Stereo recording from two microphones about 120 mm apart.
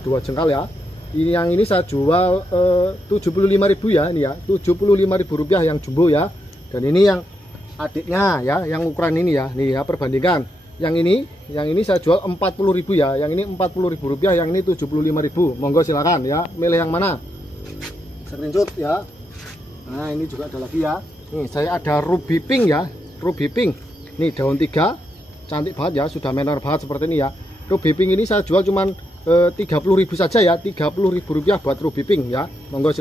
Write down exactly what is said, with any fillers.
dua jengkal ya. Ini yang ini saya jual eh, tujuh puluh lima ribu ya, ini ya, tujuh puluh lima ribu rupiah yang jumbo ya. Dan ini yang adiknya ya, yang ukuran ini ya, nih ya, perbandingkan. Yang ini, yang ini saya jual empat puluh ribu ya, yang ini empat puluh ribu rupiah, yang ini tujuh puluh lima ribu. Monggo silakan ya, milih yang mana? Screenshot ya. Nah, ini juga ada lagi ya. Nih, saya ada ruby pink ya, ruby pink. Nih daun tiga, cantik banget ya, sudah menor banget seperti ini ya. Ruby pink ini saya jual cuman eh, tiga puluh ribu saja ya, tiga puluh ribu rupiah buat ruby pink ya. Monggo silakan.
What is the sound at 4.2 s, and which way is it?
Speech, 25° left (ahead or behind).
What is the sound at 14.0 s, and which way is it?
Speech, 30° left (ahead or behind).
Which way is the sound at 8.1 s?
20° left (ahead or behind).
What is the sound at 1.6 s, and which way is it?
Speech, 55° left (ahead or behind).